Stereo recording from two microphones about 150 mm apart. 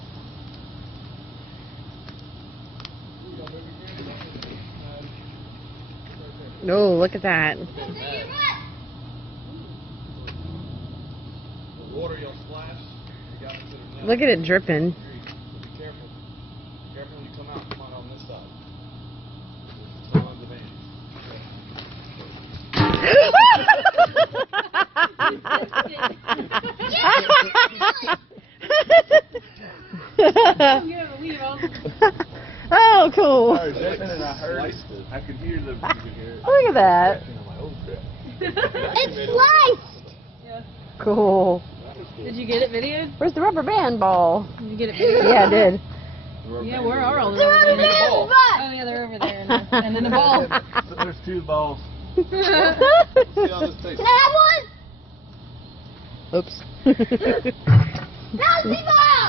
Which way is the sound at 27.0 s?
5° left (ahead or behind).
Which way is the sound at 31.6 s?
20° left (ahead or behind).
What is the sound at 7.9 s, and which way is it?
Children playing, 80° right.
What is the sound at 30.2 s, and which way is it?
Laughter, 10° left (ahead or behind).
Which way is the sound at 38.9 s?
35° right (ahead or behind).